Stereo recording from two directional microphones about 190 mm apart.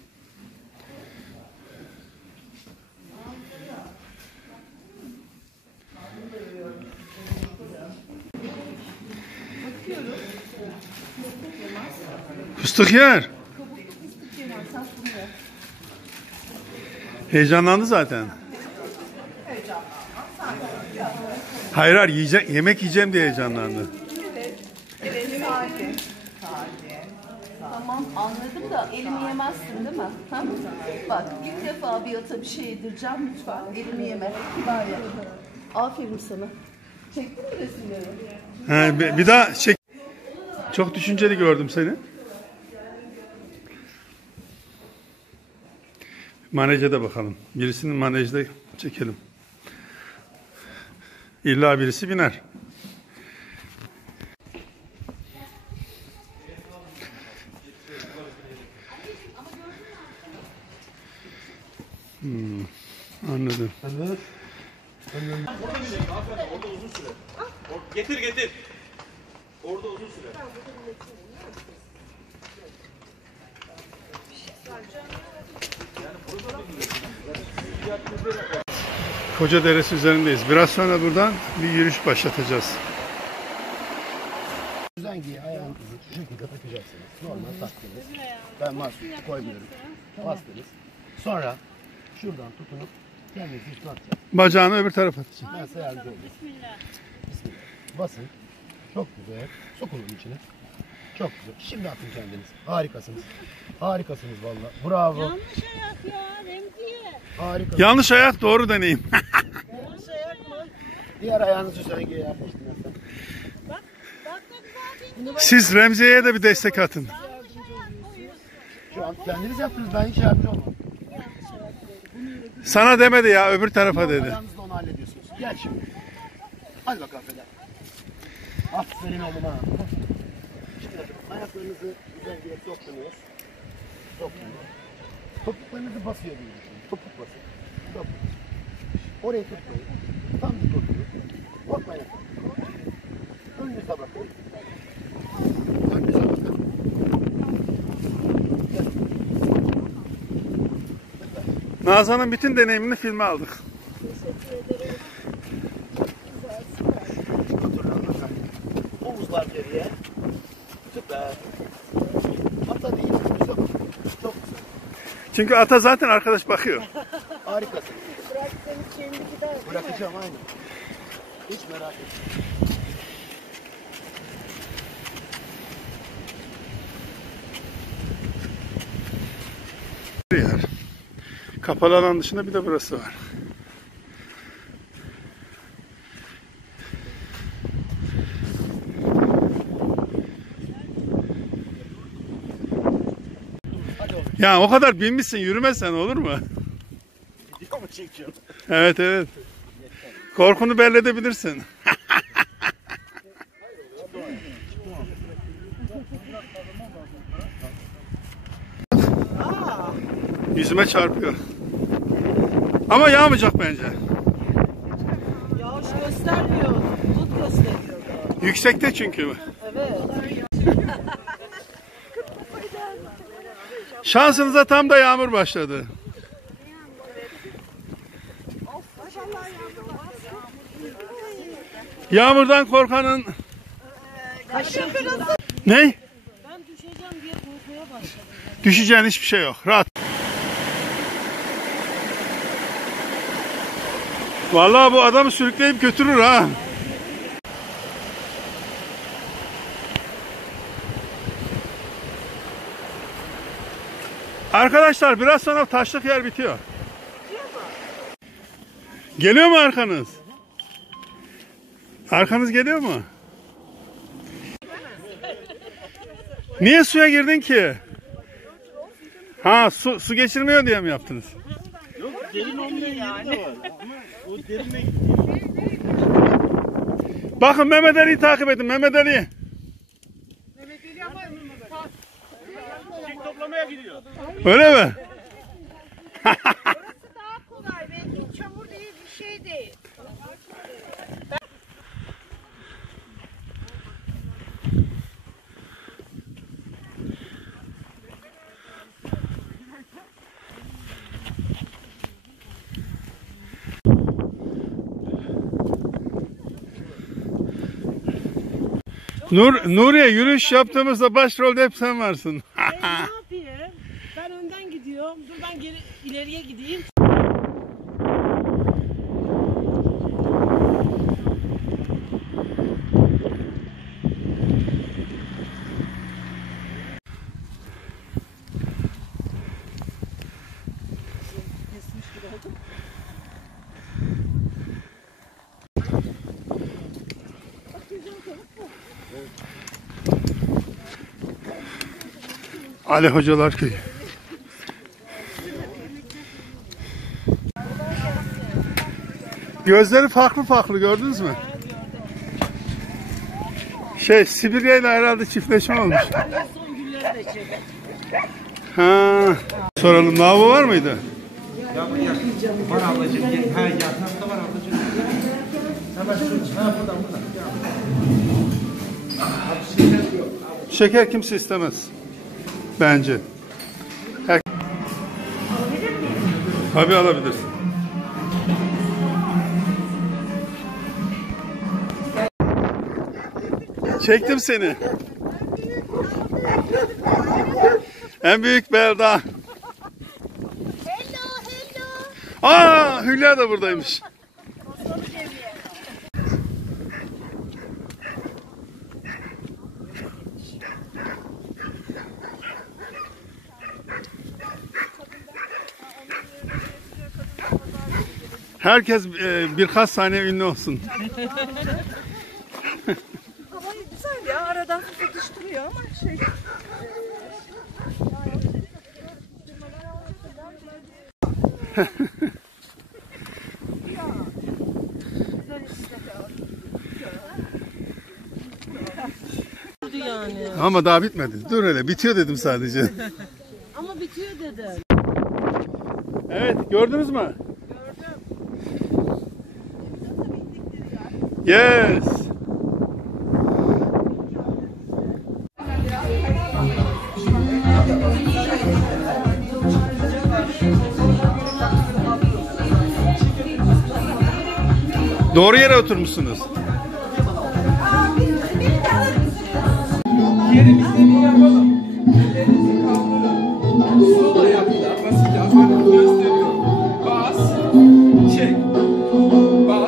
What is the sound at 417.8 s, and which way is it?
Bow-wow, 60° right (ahead or behind).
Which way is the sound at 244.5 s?
10° right (ahead or behind).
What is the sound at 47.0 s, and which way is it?
A man's voice, 10° right (ahead or behind).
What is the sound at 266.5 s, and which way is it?
A man's voice, centre (ahead or behind).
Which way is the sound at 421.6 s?
15° right (ahead or behind).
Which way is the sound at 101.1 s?
Centre (ahead or behind).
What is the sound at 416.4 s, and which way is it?
Dog, 65° right (ahead or behind).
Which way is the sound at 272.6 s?
10° left (ahead or behind).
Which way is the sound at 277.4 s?
Centre (ahead or behind).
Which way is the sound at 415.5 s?
40° left (ahead or behind).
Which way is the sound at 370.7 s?
10° right (ahead or behind).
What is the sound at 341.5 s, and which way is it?
Bird, centre (ahead or behind).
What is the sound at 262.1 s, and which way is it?
A man's voice, 5° left (ahead or behind).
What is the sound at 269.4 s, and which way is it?
Speech, 10° left (ahead or behind).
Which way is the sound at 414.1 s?
10° right (ahead or behind).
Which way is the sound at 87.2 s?
10° left (ahead or behind).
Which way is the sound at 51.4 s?
Centre (ahead or behind).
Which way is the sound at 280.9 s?
10° left (ahead or behind).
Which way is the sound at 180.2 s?
Centre (ahead or behind).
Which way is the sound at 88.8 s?
5° left (ahead or behind).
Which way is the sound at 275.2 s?
Centre (ahead or behind).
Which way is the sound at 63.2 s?
Centre (ahead or behind).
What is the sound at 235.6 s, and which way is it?
Speech, 5° right (ahead or behind).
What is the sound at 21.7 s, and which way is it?
A man's voice, 5° left (ahead or behind).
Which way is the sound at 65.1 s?
Centre (ahead or behind).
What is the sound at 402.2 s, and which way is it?
Dog, 50° right (ahead or behind).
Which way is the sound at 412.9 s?
10° right (ahead or behind).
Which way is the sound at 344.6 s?
5° right (ahead or behind).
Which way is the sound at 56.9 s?
5° left (ahead or behind).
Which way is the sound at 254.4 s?
5° right (ahead or behind).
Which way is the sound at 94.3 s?
10° left (ahead or behind).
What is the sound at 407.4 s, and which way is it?
Wild animals, 55° right (ahead or behind).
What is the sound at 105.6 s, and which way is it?
Speech, 55° left (ahead or behind).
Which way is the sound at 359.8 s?
5° right (ahead or behind).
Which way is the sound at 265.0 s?
30° left (ahead or behind).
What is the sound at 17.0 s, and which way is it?
A man's voice, centre (ahead or behind).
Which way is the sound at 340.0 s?
Centre (ahead or behind).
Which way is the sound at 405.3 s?
65° right (ahead or behind).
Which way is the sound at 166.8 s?
10° right (ahead or behind).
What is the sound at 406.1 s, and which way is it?
Dog, 65° right (ahead or behind).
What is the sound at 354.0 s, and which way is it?
A man's voice, 10° right (ahead or behind).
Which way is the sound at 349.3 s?
10° right (ahead or behind).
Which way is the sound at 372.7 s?
5° right (ahead or behind).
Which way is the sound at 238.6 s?
Centre (ahead or behind).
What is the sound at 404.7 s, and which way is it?
Dog, 70° right (ahead or behind).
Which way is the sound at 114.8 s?
5° left (ahead or behind).